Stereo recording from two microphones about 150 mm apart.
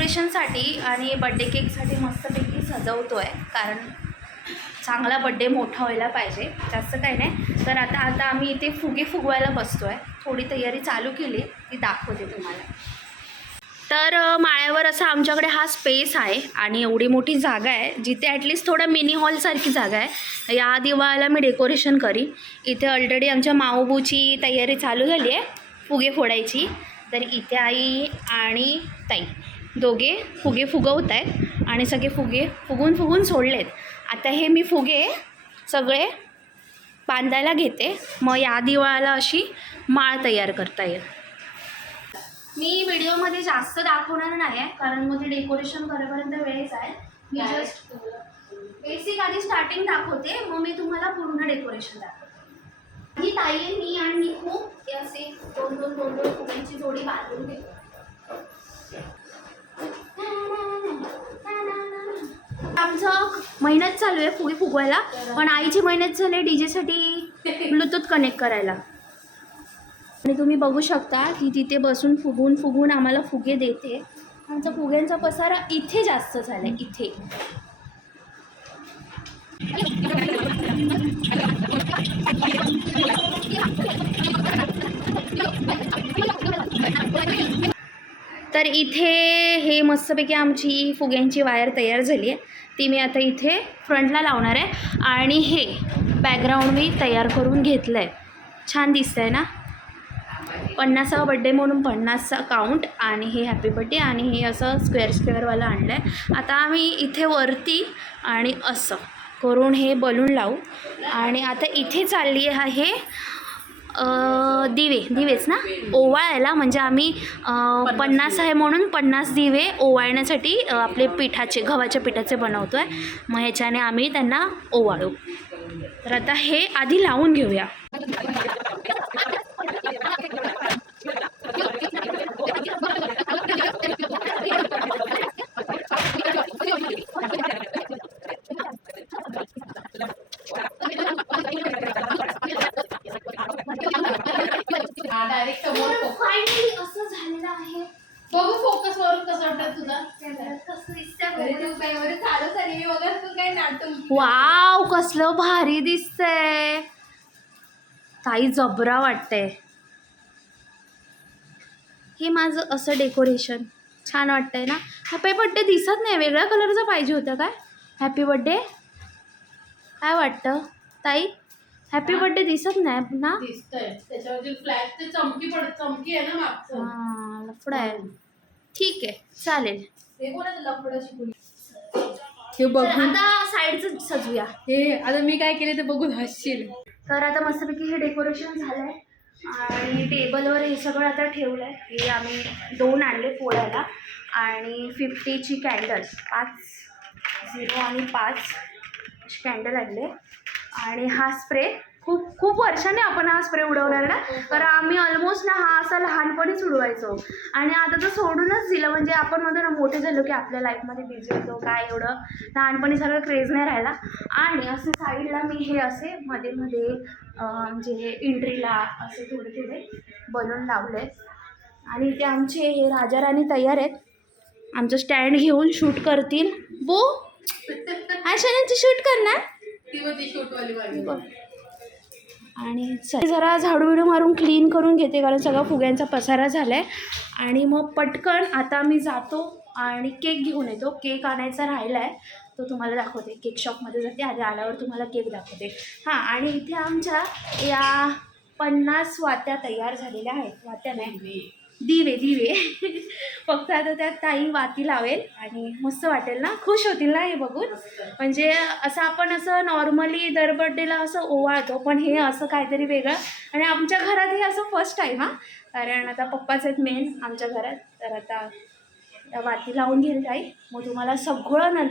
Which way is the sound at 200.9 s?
20° left (ahead or behind).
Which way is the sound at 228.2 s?
Centre (ahead or behind).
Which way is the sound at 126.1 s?
5° left (ahead or behind).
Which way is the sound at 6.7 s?
10° left (ahead or behind).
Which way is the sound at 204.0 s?
15° left (ahead or behind).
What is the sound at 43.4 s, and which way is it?
A woman's voice, centre (ahead or behind).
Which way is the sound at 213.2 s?
25° left (ahead or behind).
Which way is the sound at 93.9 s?
5° left (ahead or behind).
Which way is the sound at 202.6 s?
20° left (ahead or behind).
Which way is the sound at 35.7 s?
5° left (ahead or behind).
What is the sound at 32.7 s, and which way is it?
A woman's voice, 10° left (ahead or behind).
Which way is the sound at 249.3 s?
5° right (ahead or behind).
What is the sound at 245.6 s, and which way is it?
A woman's voice, 5° left (ahead or behind).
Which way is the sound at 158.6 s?
5° left (ahead or behind).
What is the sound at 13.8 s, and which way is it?
A woman's voice, 5° left (ahead or behind).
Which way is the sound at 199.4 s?
15° left (ahead or behind).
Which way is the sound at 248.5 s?
15° right (ahead or behind).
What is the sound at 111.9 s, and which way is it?
A woman's voice, centre (ahead or behind).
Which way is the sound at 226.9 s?
Centre (ahead or behind).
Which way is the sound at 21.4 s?
15° left (ahead or behind).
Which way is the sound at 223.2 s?
25° right (ahead or behind).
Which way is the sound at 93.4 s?
15° left (ahead or behind).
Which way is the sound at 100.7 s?
5° right (ahead or behind).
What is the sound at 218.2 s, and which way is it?
A woman's voice, 5° right (ahead or behind).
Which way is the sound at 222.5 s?
65° right (ahead or behind).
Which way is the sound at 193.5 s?
5° right (ahead or behind).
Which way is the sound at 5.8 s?
10° right (ahead or behind).